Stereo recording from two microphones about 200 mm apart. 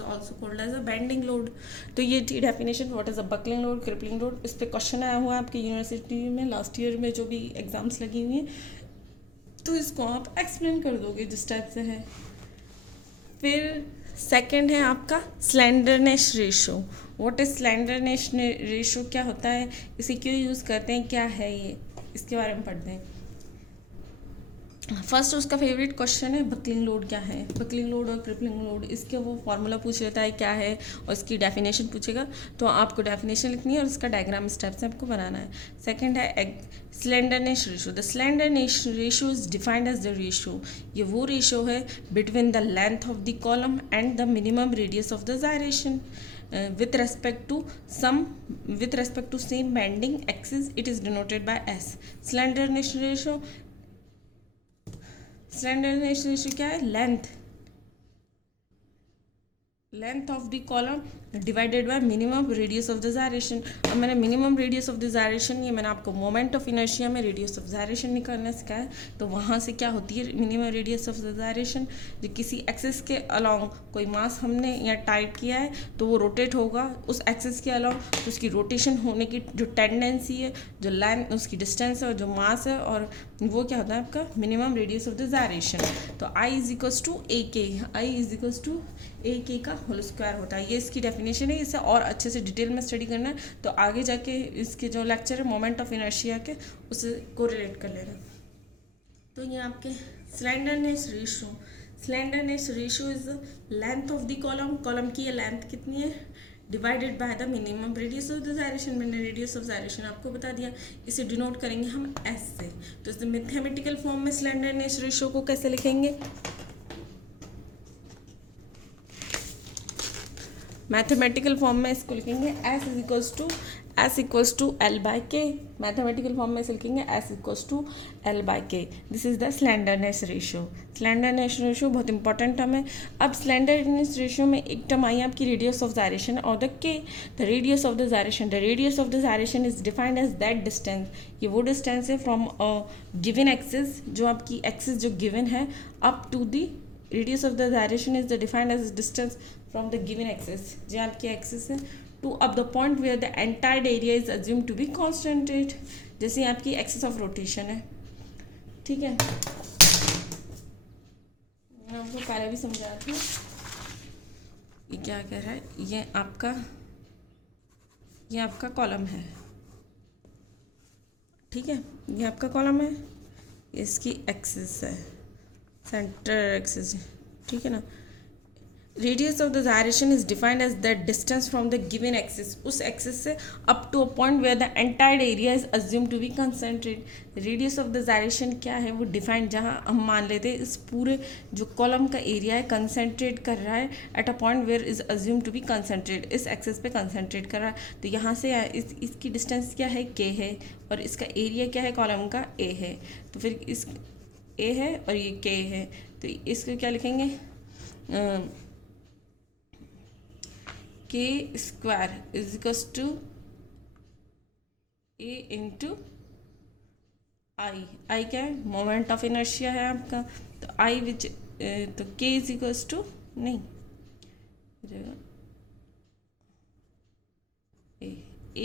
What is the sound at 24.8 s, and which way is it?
A woman's voice, 55° left (ahead or behind).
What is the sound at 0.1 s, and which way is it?
A woman's voice, 65° left (ahead or behind).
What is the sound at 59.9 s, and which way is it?
A woman's voice, 50° left (ahead or behind).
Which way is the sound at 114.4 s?
65° left (ahead or behind).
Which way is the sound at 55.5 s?
50° left (ahead or behind).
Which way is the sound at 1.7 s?
50° left (ahead or behind).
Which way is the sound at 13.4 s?
45° left (ahead or behind).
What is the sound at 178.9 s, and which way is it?
A woman's voice, 55° left (ahead or behind).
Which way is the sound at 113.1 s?
65° left (ahead or behind).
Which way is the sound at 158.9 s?
35° left (ahead or behind).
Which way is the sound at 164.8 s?
55° left (ahead or behind).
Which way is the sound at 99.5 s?
65° left (ahead or behind).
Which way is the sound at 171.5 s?
60° left (ahead or behind).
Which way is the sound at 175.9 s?
60° left (ahead or behind).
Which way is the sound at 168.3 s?
50° left (ahead or behind).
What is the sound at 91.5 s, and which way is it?
A woman's voice, 55° left (ahead or behind).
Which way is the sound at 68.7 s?
55° left (ahead or behind).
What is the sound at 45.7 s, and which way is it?
A woman's voice, 50° left (ahead or behind).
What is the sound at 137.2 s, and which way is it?
A woman's voice, 35° left (ahead or behind).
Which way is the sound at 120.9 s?
55° left (ahead or behind).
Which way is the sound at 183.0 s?
55° left (ahead or behind).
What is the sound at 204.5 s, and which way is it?
A woman's voice, 45° left (ahead or behind).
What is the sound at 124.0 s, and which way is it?
A woman's voice, 55° left (ahead or behind).